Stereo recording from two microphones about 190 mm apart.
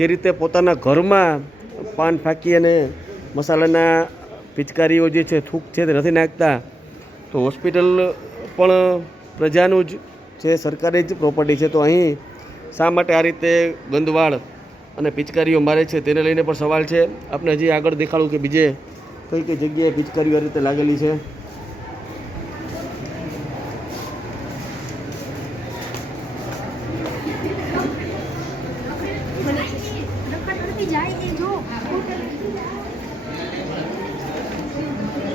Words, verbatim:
જે રીતે પોતાના ઘરમાં પાન ફાંકી અને મસાલાના પિચકારીઓ જે છે થૂક છે તે નથી નાખતા, તો હોસ્પિટલ પણ પ્રજાનું જ છે, સરકારી જ પ્રોપર્ટી છે, તો અહીં શા માટે આ રીતે ગંદવાળ અને પિચકારીઓ મારે છે તેને લઈને પણ સવાલ છે. આપણે હજી આગળ દેખાડું કે બીજે કઈ કઈ જગ્યાએ પિચકારીઓ આ રીતે લાગેલી છે.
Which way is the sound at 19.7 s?
20° left (ahead or behind).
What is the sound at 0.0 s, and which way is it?
A man's voice, 5° left (ahead or behind).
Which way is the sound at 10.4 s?
15° left (ahead or behind).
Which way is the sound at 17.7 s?
10° right (ahead or behind).